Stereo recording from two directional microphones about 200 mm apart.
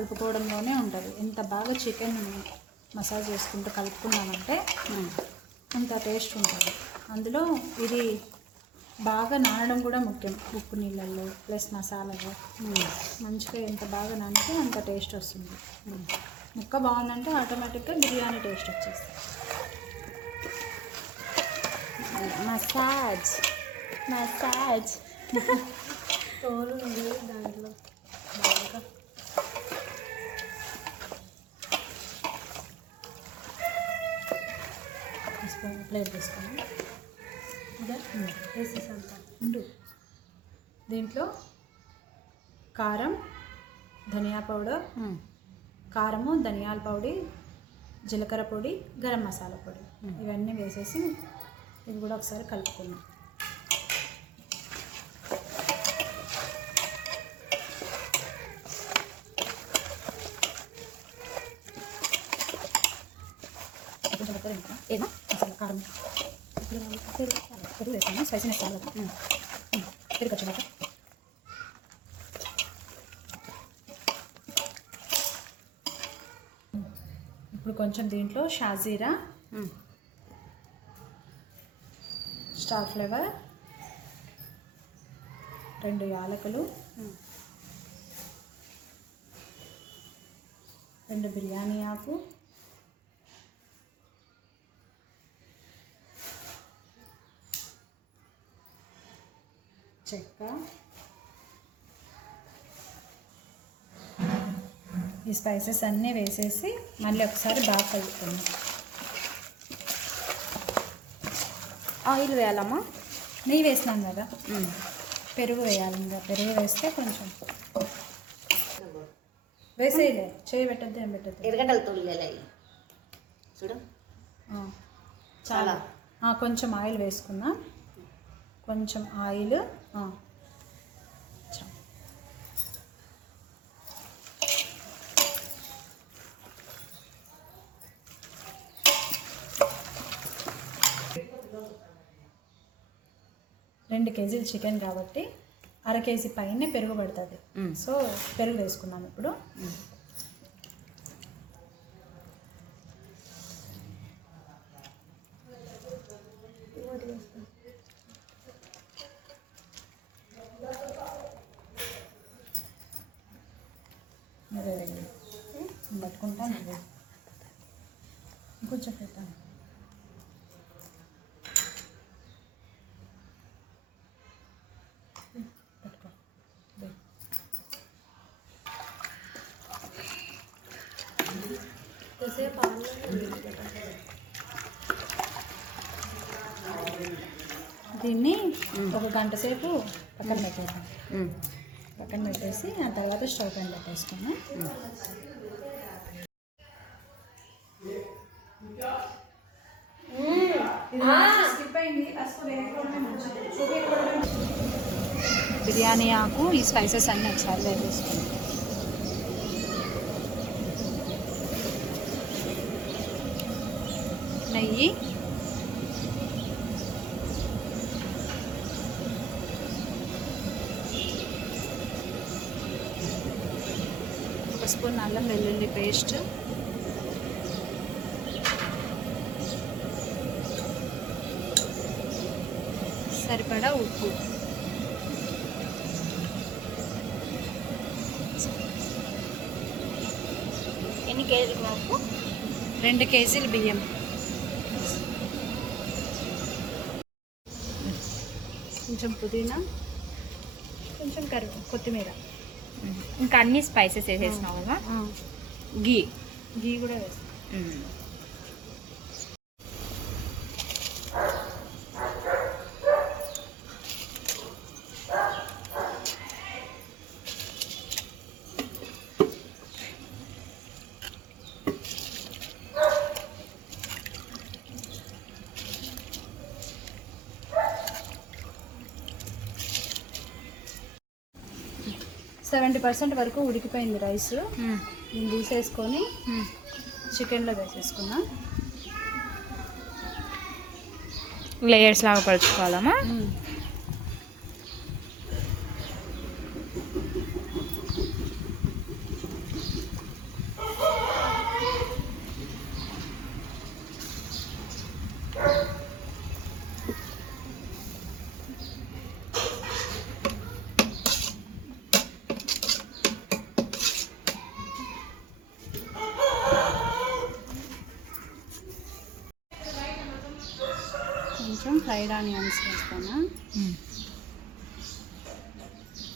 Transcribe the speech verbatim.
కలుపుకోవడంలోనే ఉంటుంది. ఎంత బాగా చికెన్ మసాజ్ చేసుకుంటూ కలుపుకున్నామంటే అంత టేస్ట్ ఉంటుంది. అందులో ఇది బాగా నానడం కూడా ముఖ్యం. ఉప్పు నీళ్ళల్లో ప్లస్ మసాలాలు మంచిగా ఎంత బాగా నానితే అంత టేస్ట్ వస్తుంది. ముక్క బాగుందంటే ఆటోమేటిక్గా బిర్యానీ టేస్ట్ వచ్చేస్తుంది. మసాజ్ మసాజ్ తోలు ఉంది దాంట్లో బాగా. ప్లేట్ తీసుకోండి. వేసేసంతా ఉండు. దీంట్లో కారం, ధనియా పౌడర్, కారము, ధనియాల పొడి, జీలకర్ర పొడి, గరం మసాలా పొడి ఇవన్నీ వేసేసి ఇది కూడా ఒకసారి కలుపుకున్నాం. ఏదా మసాలా కారం పెరుగు వేసాను. స్పైసీనెస్ చాలా పెరుగు వచ్చాక ఇప్పుడు కొంచెం దీంట్లో షాజీరా, స్టార్ ఫ్లేవర్, రెండు యాలకులు, రెండు బిర్యానీ ఆకు, చెక్క, ఈ స్పైసెస్ అన్నీ వేసేసి మళ్ళీ ఒకసారి బాగా కలుపుతున్నాం. ఆయిల్ వేయాలమ్మా? నెయ్యి వేసినాం కదా. పెరుగు వేయాలి. ఇంకా పెరుగు వేస్తే కొంచెం వేసేయలే. చేయి పెట్టద్దు, ఏం పెట్టద్దు. ఎరగడ్డలు తొలిలేయి చూడు. చాలా కొంచెం ఆయిల్ వేసుకున్నాం. కొంచెం ఆయిల్ రెండు కేజీలు చికెన్ కాబట్టి అర కేజీ పైనే పెరుగు పడుతుంది. సో పెరుగు వేసుకున్నాం ఇప్పుడు. పట్టుకుంటాను కొంచెం పెట్టాను. तसे దీన్ని ఒక గంట సేపు పక్కన పెట్టేద్దాం. పక్కన పెట్టేసి ఆ తర్వాత స్టవ్ పైన పెట్టేసుకున్నాం. బిర్యానీ ఆకు ఈ స్పైసెస్ అన్నీ ఒకసారి వేసేసుకున్నాం. నెయ్యి, ఒక స్పూన్ అల్లం వెల్లుల్లి పేస్ట్, సరిపడా ఉప్పు, ఎన్ని కేజీలు మాకు? రెండు కేజీలు బియ్యం. కొంచెం పుదీనా, కొంచెం కరి కొత్తిమీర, ఇంకా అన్ని స్పైసెస్ వేసేసినావు కదా. గీ గీ కూడా వేస్తాం. సెవెంటీ పర్సెంట్ వరకు ఉడికిపోయింది రైస్. నేను తీసేసుకొని చికెన్లో వేసేసుకున్నా. లేయర్స్ లాగా పరుచుకోవాలమ్మా. కొంచెం ఫ్రైడ్ ఆనియన్స్ వేస్తాను.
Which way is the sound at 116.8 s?
35° left (ahead or behind).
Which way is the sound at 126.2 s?
30° left (ahead or behind).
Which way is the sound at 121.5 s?
45° right (ahead or behind).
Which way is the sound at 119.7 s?
35° left (ahead or behind).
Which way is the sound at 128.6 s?
30° left (ahead or behind).